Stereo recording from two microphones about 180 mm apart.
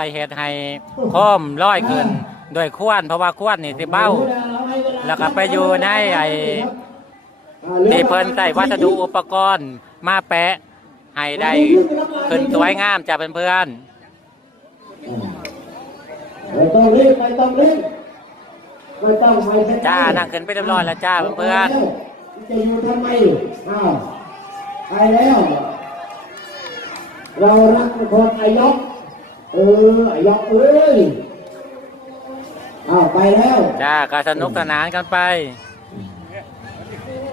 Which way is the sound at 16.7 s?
40° left (ahead or behind).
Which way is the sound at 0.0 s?
5° left (ahead or behind).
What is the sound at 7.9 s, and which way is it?
A man's voice, 10° left (ahead or behind).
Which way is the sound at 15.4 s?
10° right (ahead or behind).